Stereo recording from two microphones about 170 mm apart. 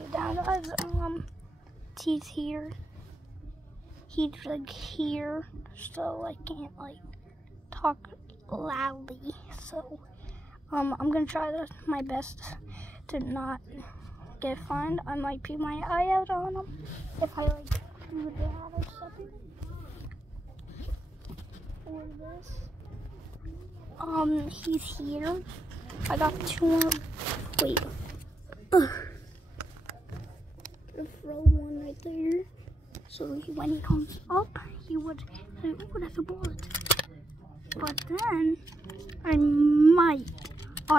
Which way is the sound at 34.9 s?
5° left (ahead or behind).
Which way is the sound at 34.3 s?
15° left (ahead or behind).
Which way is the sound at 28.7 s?
20° left (ahead or behind).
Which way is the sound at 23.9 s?
Centre (ahead or behind).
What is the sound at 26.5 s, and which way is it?
Speech, 20° right (ahead or behind).